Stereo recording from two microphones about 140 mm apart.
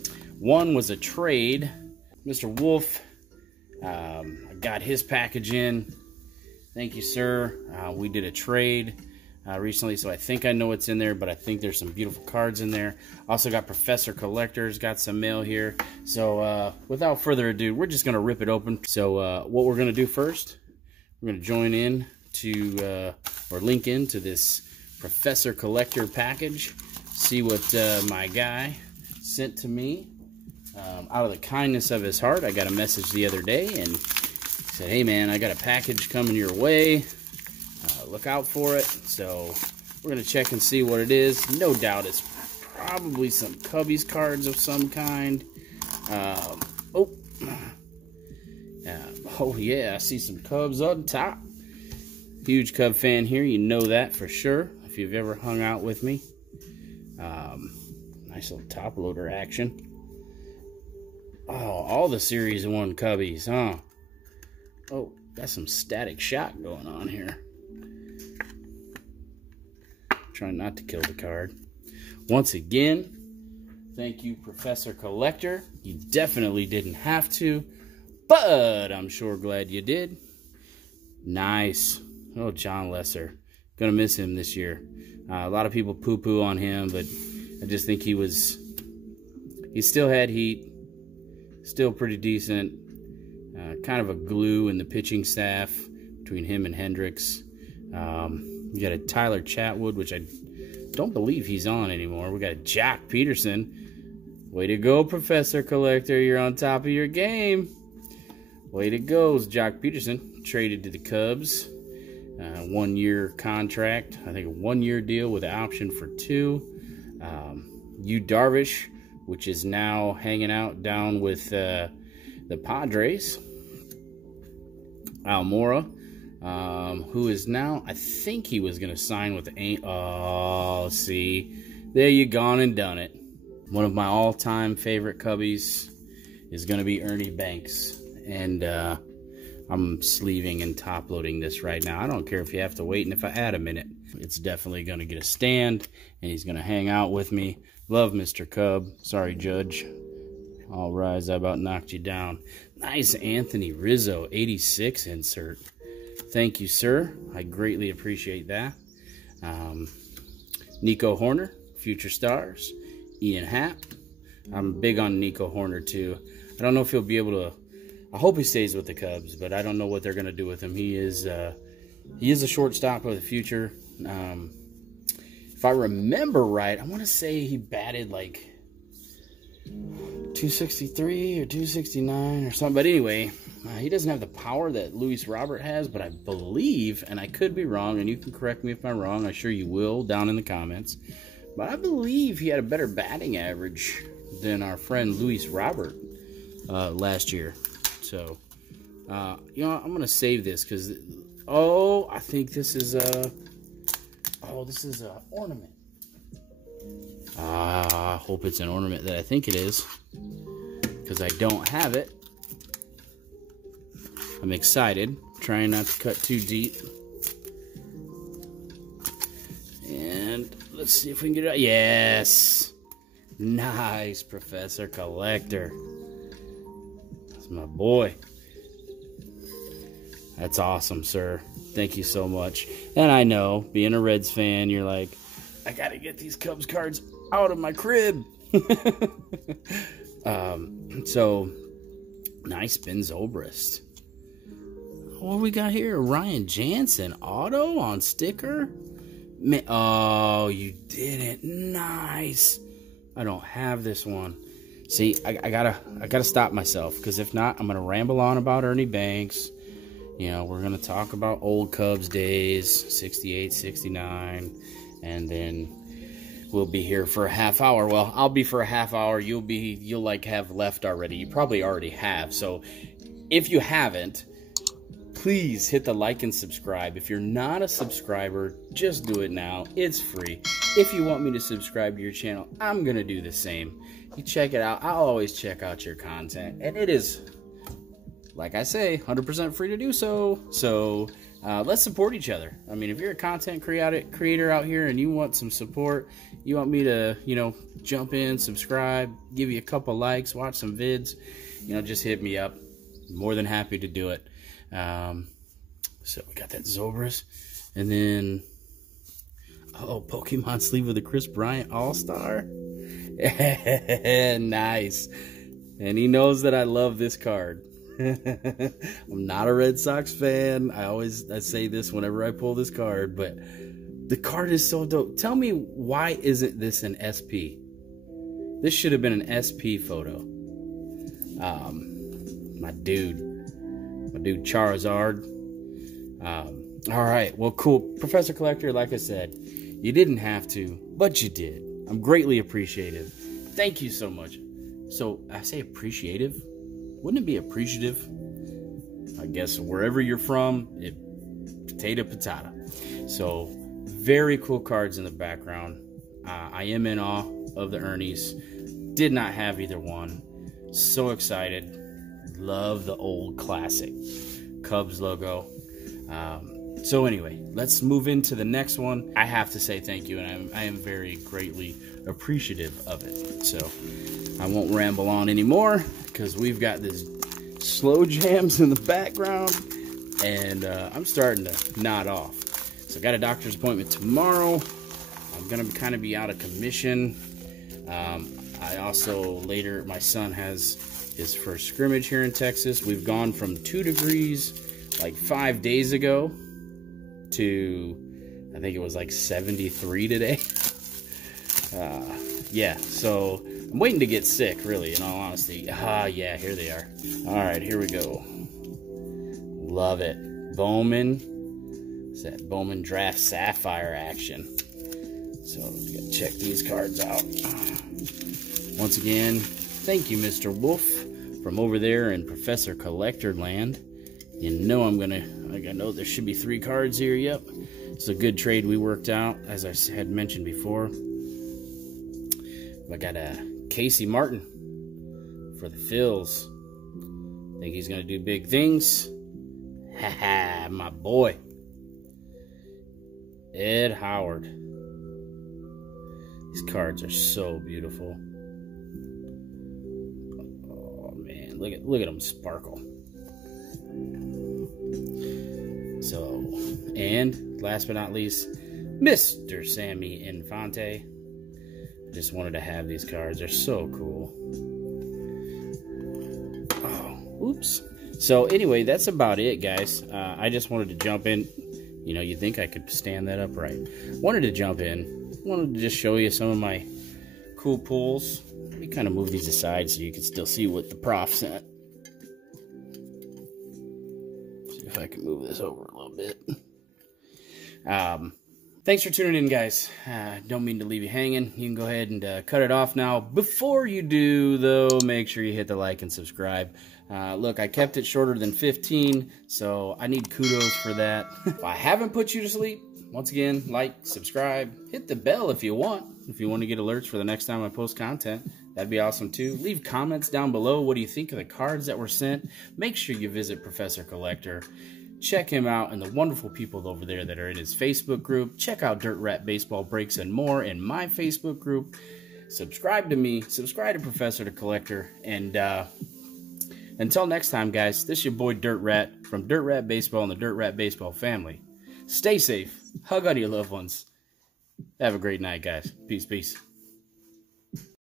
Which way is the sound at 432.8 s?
15° right (ahead or behind).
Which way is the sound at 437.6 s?
15° right (ahead or behind).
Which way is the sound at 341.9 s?
30° right (ahead or behind).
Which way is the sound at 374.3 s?
20° right (ahead or behind).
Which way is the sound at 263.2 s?
25° right (ahead or behind).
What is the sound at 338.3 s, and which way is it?
Speech, 15° left (ahead or behind).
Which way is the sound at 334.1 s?
5° right (ahead or behind).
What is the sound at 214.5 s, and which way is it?
Speech, 40° right (ahead or behind).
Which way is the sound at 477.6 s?
5° right (ahead or behind).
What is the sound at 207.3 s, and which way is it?
Speech, 30° right (ahead or behind).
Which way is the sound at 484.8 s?
10° right (ahead or behind).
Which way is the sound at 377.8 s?
10° left (ahead or behind).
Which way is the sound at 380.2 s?
20° right (ahead or behind).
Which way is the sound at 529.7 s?
20° right (ahead or behind).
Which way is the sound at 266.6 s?
30° right (ahead or behind).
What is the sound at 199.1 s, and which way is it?
Speech, 30° right (ahead or behind).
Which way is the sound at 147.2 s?
10° right (ahead or behind).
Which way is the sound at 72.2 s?
15° right (ahead or behind).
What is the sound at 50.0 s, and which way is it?
Speech, centre (ahead or behind).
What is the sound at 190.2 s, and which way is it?
Speech, 25° right (ahead or behind).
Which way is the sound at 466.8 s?
20° right (ahead or behind).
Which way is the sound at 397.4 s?
5° right (ahead or behind).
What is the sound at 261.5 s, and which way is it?
Speech, 45° right (ahead or behind).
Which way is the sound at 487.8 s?
10° right (ahead or behind).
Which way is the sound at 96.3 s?
15° right (ahead or behind).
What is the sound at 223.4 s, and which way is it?
Speech, 25° right (ahead or behind).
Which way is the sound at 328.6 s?
10° right (ahead or behind).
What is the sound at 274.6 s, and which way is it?
Clicking, centre (ahead or behind).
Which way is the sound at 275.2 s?
5° left (ahead or behind).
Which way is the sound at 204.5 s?
25° left (ahead or behind).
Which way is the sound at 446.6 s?
10° right (ahead or behind).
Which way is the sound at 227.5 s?
10° right (ahead or behind).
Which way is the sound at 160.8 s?
20° right (ahead or behind).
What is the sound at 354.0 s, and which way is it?
Speech, centre (ahead or behind).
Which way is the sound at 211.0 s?
25° right (ahead or behind).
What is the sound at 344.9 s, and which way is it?
Speech, 10° right (ahead or behind).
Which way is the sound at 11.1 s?
25° right (ahead or behind).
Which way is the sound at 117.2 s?
15° right (ahead or behind).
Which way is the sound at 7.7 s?
15° right (ahead or behind).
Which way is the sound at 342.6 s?
10° right (ahead or behind).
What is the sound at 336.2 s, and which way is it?
Speech, 10° right (ahead or behind).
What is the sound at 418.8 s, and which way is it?
Speech, 35° right (ahead or behind).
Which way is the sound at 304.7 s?
30° right (ahead or behind).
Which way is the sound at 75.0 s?
10° left (ahead or behind).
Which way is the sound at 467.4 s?
5° right (ahead or behind).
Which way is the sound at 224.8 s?
20° right (ahead or behind).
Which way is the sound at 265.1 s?
10° left (ahead or behind).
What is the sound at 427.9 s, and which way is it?
Speech, 35° right (ahead or behind).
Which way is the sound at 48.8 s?
20° right (ahead or behind).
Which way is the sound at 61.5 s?
15° left (ahead or behind).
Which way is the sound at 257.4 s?
15° right (ahead or behind).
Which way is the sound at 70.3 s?
Centre (ahead or behind).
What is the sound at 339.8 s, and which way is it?
Speech, 15° right (ahead or behind).